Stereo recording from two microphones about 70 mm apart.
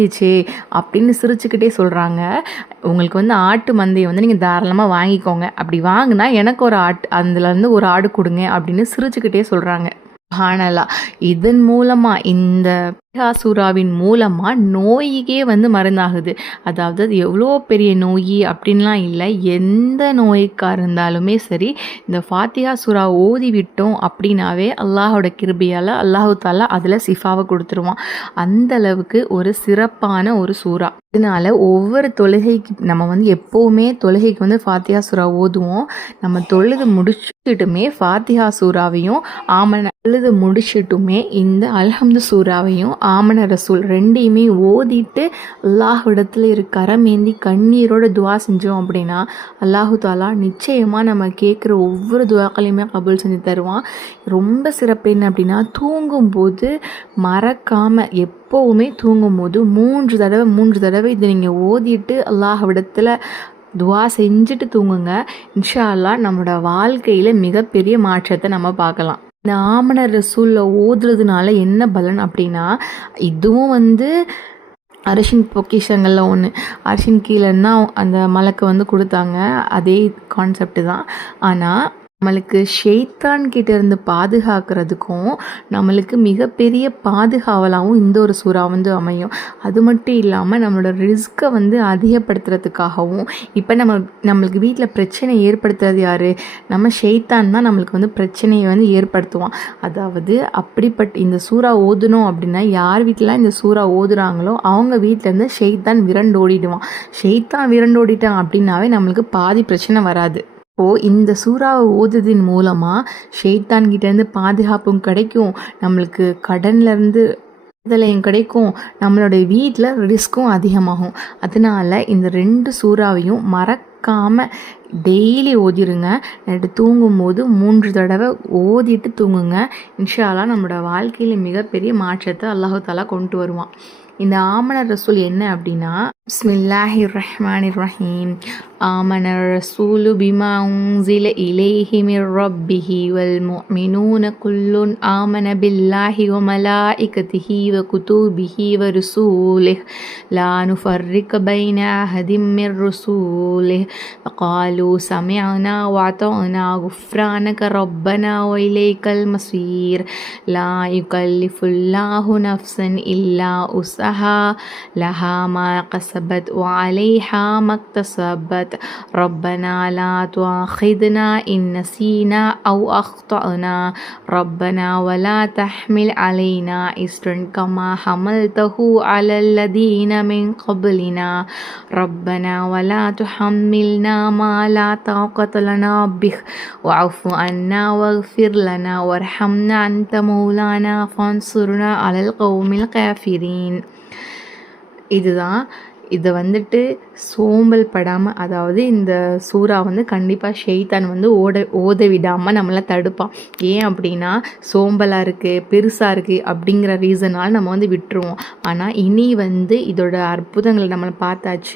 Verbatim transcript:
அப்படின்னு சிரிச்சுக்கிட்டே சொல்கிறாங்க. உங்களுக்கு வந்து ஆட்டு மந்தையை வந்து நீங்கள் தாராளமாக வாங்கிக்கோங்க, அப்படி வாங்கினா எனக்கு ஒரு ஆட்டு அதுலேருந்து ஒரு ஆடு கொடுங்க அப்படின்னு சிரிச்சுக்கிட்டே சொல்கிறாங்க. சுப்ஹானல்லா. இதன் மூலமாக இந்த சூறாவின் மூலமாக நோய்க்கே வந்து மருந்தாகுது. அதாவது அது எவ்வளோ பெரிய நோய் அப்படின்லாம் இல்லை, எந்த நோய்க்காக இருந்தாலுமே சரி இந்த ஃபாத்திஹா சூறா ஓதி விட்டோம் அப்படின்னாவே அல்லாஹோட கிருபையால் அல்லாஹு தாலா அதில் சிஃபாவை கொடுத்துருவான். அந்த அளவுக்கு ஒரு சிறப்பான ஒரு சூறா. இதனால் ஒவ்வொரு தொழுகைக்கு நம்ம வந்து எப்போவுமே தொழுகைக்கு வந்து ஃபாத்திஹா சூறா ஓதுவோம். நம்ம தொழுது முடிச்சுட்டுமே ஃபாத்திஹா சூறாவையும் ஆமன தொழுது முடிச்சுட்டுமே இந்த அல்ஹம்து சூறாவையும் ஆமன ரசூல் ரெண்டையுமே ஓதிட்டு அல்லாஹ்விடத்தில் இரு கரமேந்தி கண்ணீரோட துவா செஞ்சோம் அப்படின்னா அல்லாஹு தாலா நிச்சயமாக நம்ம கேட்குற ஒவ்வொரு துவாக்களையுமே கபூல் செஞ்சு தருவான். ரொம்ப சிறப்பு என்ன அப்படின்னா, தூங்கும்போது மறக்காமல் எப்போவுமே தூங்கும்போது மூன்று தடவை மூன்று தடவை இதை நீங்கள் ஓதிட்டு அல்லாஹ்விடத்தில் துவா செஞ்சுட்டு தூங்குங்க. இன்ஷா அல்லாஹ் நம்மளோட வாழ்க்கையில் மிகப்பெரிய மாற்றத்தை நம்ம பார்க்கலாம். இந்த ஆமன ரசூலில் ஓதுறதுனால என்ன பலன் அப்படின்னா, இதுவும் வந்து அரிசின் பொக்கிஷங்களில் ஒன்று. அரிசின் கீழேன்னா அந்த மலக்கு வந்து கொடுத்தாங்க, அதே கான்செப்டு தான். ஆனால் நம்மளுக்கு ஷெய்தான் கிட்ட இருந்து பாதுகாக்கிறதுக்கும் நம்மளுக்கு மிகப்பெரிய பாதுகாவலாகவும் இந்த ஒரு சூறா வந்து அமையும். அது மட்டும் இல்லாமல் நம்மளோட ரிஸ்க்கை வந்து அதிகப்படுத்துறதுக்காகவும், இப்போ நம்ம நம்மளுக்கு வீட்டில் பிரச்சனை ஏற்படுத்துறது யார்? நம்ம ஷெய்தான் தான் நம்மளுக்கு வந்து பிரச்சனையை வந்து ஏற்படுத்துவான். அதாவது அப்படிப்பட்ட இந்த சூறா ஓதணும் அப்படின்னா யார் வீட்டிலாம் இந்த சூறா ஓதுறாங்களோ அவங்க வீட்டிலேருந்து ஷெய்தான் விரண்டோடிடுவான். ஷெய்தான் விரண்டோடிட்டான் அப்படின்னாவே நம்மளுக்கு பாதி பிரச்சனை வராது. இப்போது இந்த சூறாவை ஓதுதின் மூலமாக ஷெய்தான்கிட்டேருந்து பாதுகாப்பும் கிடைக்கும், நம்மளுக்கு கடன்லேருந்து விடுதலையும் கிடைக்கும், நம்மளுடைய வீட்டில் ரிஸ்க்கும் அதிகமாகும். அதனால் இந்த ரெண்டு சூறாவையும் மறக்காமல் டெய்லி ஓதிருங்க. நைட்டு தூங்கும்போது மூன்று தடவை ஓதிட்டு தூங்குங்க. இன்ஷா அல்லாஹ் நம்மளோட வாழ்க்கையில் மிகப்பெரிய மாற்றத்தை அல்லாஹு தாலா கொண்டு வருவான். இந்த ஆமன ரசூல் என்ன அப்படின்னா, பிஸ்மில்லாஹிர் ரஹ்மானிர் ரஹீம். ஆமன ரசூலு பிமா உன்ஸில இலைஹி மிர் ரப்பிஹி வல் முஃமினூன குல்லுன் ஆமன பில்லாஹி வ மலாயிகத்திஹி வ குதுபிஹி வ ருசூலிஹி லா நுஃபர்ரிகு பைன அஹதிம் மிர் ருசூலிஹி வகாலு சமிஅனா வ அத்தஅனா குஃப்ரானக ரப்பனா வ இலைக்கல் மஸீர் லா யுகல்லிஃபுல்லாஹு நஃப்ஸன் இல்லா உஸஹா லஹா மா கஸபத் வ அலைஹா மக்தஸபத் ربنا لا تؤاخذنا إن نسينا أو أخطأنا ربنا ولا تحمل علينا إصرا كما حملته على الذين من قبلنا ربنا ولا تحملنا ما لا طاقة لنا به واعف عنا واغفر لنا وارحمنا أنت مولانا فانصرنا على القوم الكافرين. இதுதான் இதை வந்துட்டு சோம்பல் படாமல், அதாவது இந்த சூறா வந்து கண்டிப்பாக ஷெய்தான் வந்து ஓட ஓத விடாமல் நம்மளை தடுப்பான். ஏன் அப்படின்னா சோம்பலாக இருக்குது பெருசாக இருக்குது அப்படிங்கிற ரீசனால் நம்ம வந்து விட்டுருவோம். ஆனால் இனி வந்து இதோட அற்புதங்களை நம்மளை பார்த்தாச்சு.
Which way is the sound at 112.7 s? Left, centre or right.
Right.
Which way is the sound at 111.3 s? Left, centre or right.
Right.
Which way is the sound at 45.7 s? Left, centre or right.
Right.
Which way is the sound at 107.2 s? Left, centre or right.
Right.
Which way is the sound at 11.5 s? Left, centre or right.
Right.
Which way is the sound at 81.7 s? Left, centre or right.
Right.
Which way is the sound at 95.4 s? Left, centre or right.
Right.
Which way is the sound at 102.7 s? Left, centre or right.
Right.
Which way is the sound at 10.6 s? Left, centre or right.
Right.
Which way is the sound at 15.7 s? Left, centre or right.
Right.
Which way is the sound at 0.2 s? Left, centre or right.
Right.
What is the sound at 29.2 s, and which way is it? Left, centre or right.
Speech, centre.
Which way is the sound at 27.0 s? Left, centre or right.
Right.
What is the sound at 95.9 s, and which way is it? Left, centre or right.
Speech, right.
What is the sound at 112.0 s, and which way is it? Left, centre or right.
Speech, right.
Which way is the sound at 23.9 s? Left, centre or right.
Centre.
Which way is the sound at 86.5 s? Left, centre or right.
Right.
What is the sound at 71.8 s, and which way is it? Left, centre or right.
Speech, right.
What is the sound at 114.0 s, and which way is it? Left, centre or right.
Speech, right.